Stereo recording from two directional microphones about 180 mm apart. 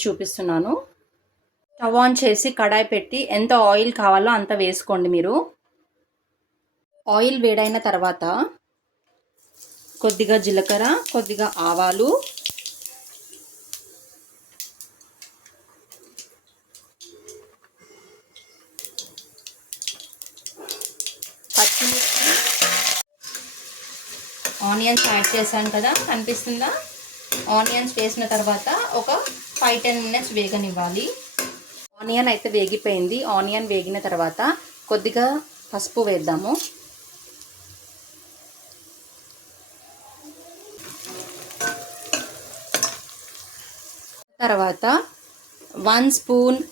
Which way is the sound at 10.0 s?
35° right (ahead or behind).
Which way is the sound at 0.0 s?
10° right (ahead or behind).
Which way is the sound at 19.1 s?
5° left (ahead or behind).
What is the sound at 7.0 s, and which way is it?
Speech, 25° right (ahead or behind).